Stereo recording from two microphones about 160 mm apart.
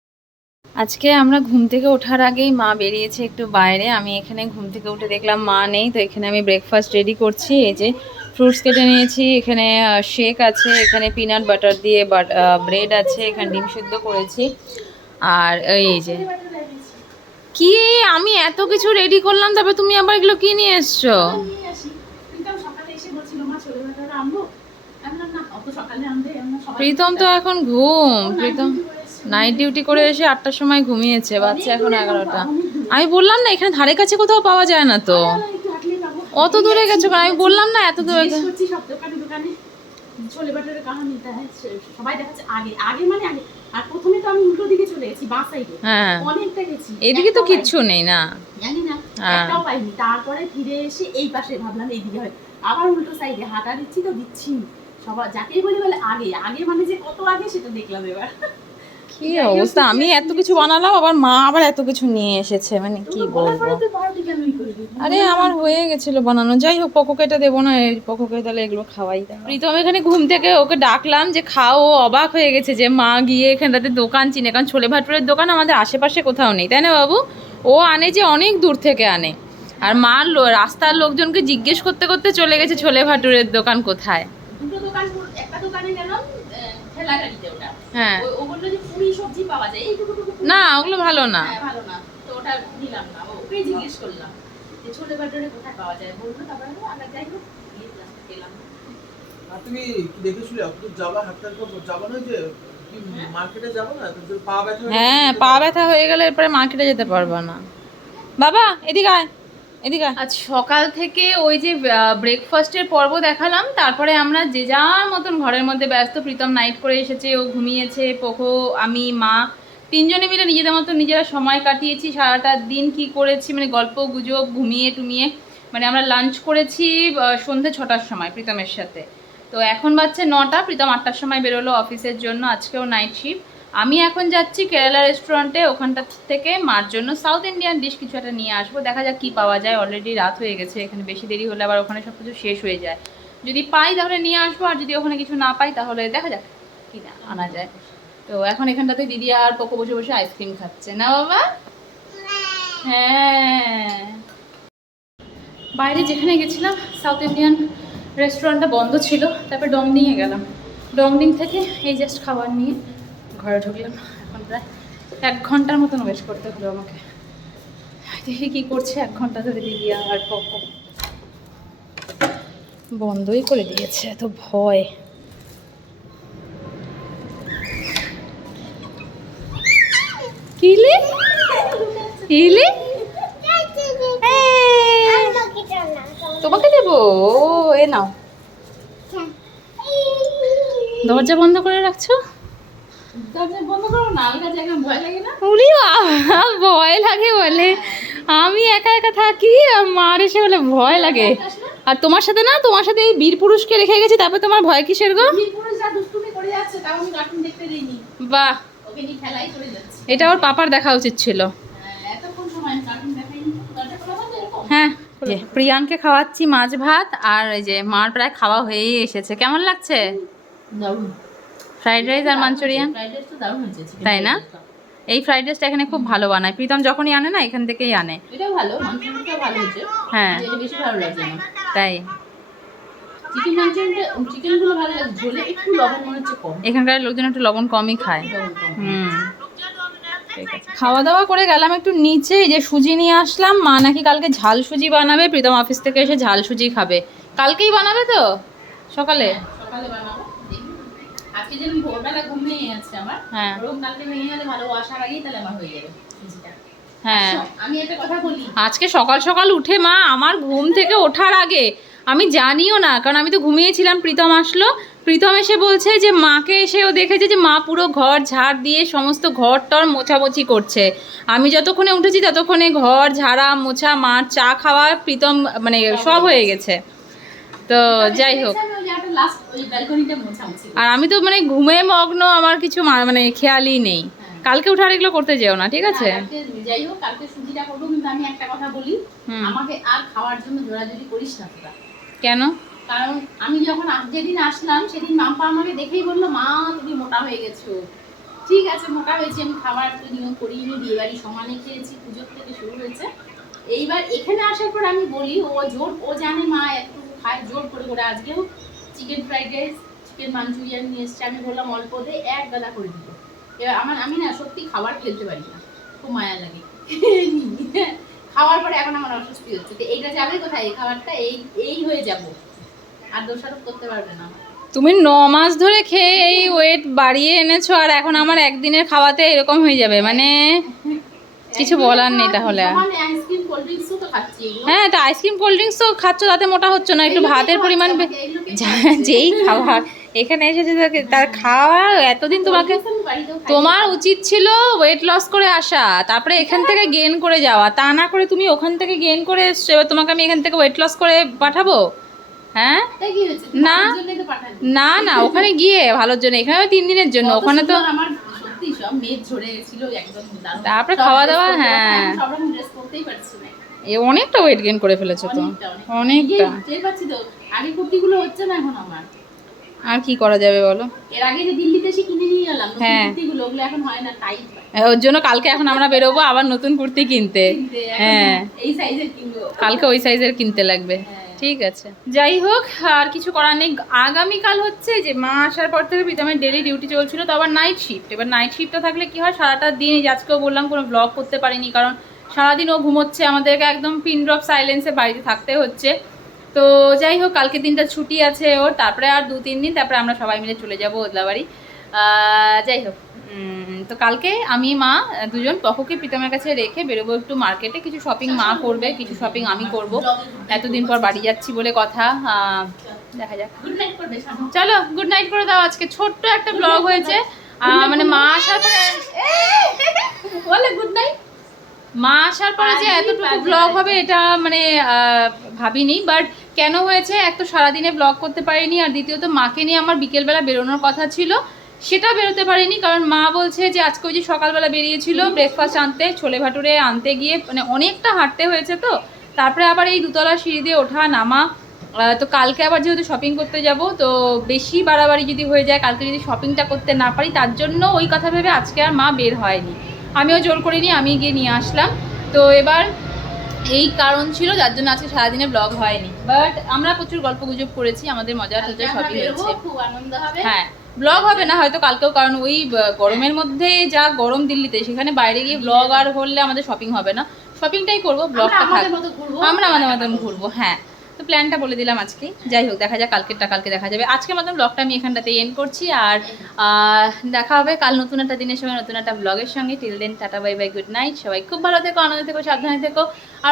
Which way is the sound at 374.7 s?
Centre (ahead or behind).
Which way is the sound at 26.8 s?
10° left (ahead or behind).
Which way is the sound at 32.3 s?
20° left (ahead or behind).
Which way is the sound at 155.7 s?
5° left (ahead or behind).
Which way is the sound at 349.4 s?
10° left (ahead or behind).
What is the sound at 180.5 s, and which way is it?
Speech, 10° right (ahead or behind).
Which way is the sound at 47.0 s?
15° left (ahead or behind).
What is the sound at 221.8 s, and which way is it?
A woman's voice, 5° right (ahead or behind).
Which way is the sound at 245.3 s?
5° right (ahead or behind).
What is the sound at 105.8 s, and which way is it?
Speech, 15° right (ahead or behind).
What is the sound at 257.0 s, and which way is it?
A woman's voice, 5° left (ahead or behind).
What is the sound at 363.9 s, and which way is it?
A woman's voice, 5° right (ahead or behind).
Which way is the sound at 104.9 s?
Centre (ahead or behind).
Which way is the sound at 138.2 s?
10° left (ahead or behind).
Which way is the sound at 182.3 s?
5° right (ahead or behind).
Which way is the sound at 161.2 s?
Centre (ahead or behind).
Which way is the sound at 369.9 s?
Centre (ahead or behind).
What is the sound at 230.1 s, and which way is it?
A woman's voice, 10° right (ahead or behind).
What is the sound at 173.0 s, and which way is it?
Speech, 5° right (ahead or behind).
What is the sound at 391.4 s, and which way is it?
A woman's voice, 5° left (ahead or behind).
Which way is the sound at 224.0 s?
5° right (ahead or behind).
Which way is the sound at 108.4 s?
5° left (ahead or behind).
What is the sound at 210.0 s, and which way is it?
A woman's voice, 5° left (ahead or behind).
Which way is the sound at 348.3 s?
25° left (ahead or behind).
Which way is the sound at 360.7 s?
10° right (ahead or behind).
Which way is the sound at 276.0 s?
10° left (ahead or behind).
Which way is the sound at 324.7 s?
Centre (ahead or behind).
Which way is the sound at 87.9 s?
5° left (ahead or behind).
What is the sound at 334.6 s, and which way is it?
Speech, centre (ahead or behind).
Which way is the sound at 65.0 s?
Centre (ahead or behind).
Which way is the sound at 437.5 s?
Centre (ahead or behind).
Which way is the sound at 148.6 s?
25° right (ahead or behind).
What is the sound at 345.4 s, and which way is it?
A woman's voice, 5° right (ahead or behind).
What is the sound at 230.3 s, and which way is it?
A woman's voice, 10° right (ahead or behind).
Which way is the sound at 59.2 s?
10° left (ahead or behind).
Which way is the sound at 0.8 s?
Centre (ahead or behind).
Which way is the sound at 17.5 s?
10° left (ahead or behind).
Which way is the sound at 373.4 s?
15° left (ahead or behind).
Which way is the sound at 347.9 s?
10° left (ahead or behind).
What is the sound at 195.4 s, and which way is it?
A child's voice, 5° left (ahead or behind).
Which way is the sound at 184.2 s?
Centre (ahead or behind).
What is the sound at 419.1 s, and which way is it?
A child's voice, 20° left (ahead or behind).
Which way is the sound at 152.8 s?
25° right (ahead or behind).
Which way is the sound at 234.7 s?
15° right (ahead or behind).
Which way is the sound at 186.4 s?
Centre (ahead or behind).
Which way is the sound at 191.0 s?
Centre (ahead or behind).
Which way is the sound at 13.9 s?
15° left (ahead or behind).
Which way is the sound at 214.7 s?
5° left (ahead or behind).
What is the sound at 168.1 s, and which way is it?
Speech, centre (ahead or behind).